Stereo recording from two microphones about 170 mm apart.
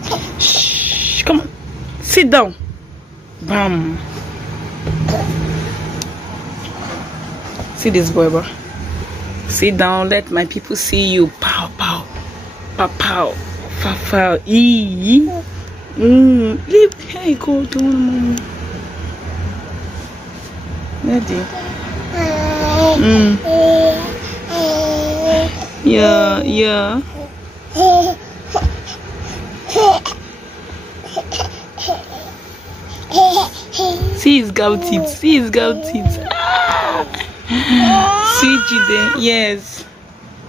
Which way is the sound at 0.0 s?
10° right (ahead or behind).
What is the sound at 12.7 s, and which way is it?
Speech, 5° right (ahead or behind).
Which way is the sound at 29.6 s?
5° right (ahead or behind).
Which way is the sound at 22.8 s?
5° right (ahead or behind).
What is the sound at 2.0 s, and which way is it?
Speech, 10° right (ahead or behind).